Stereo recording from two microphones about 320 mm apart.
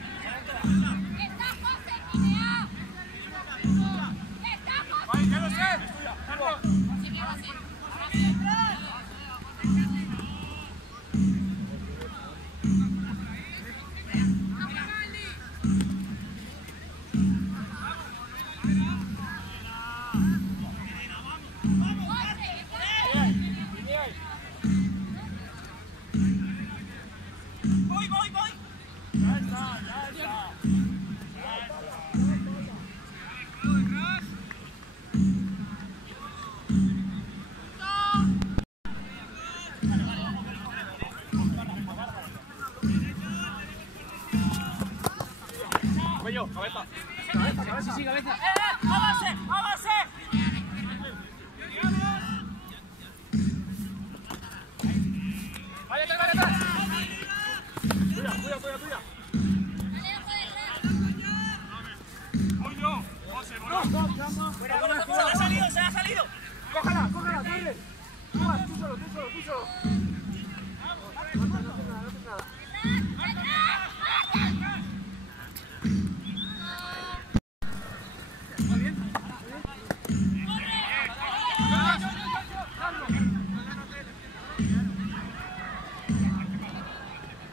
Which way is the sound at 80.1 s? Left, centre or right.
Left.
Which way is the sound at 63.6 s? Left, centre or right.
Centre.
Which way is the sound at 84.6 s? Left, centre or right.
Left.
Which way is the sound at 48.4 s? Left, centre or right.
Centre.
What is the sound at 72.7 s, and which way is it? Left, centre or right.
Crowd, right.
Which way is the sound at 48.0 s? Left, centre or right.
Left.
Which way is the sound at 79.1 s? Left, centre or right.
Centre.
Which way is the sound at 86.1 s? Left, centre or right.
Left.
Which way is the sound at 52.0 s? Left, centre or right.
Left.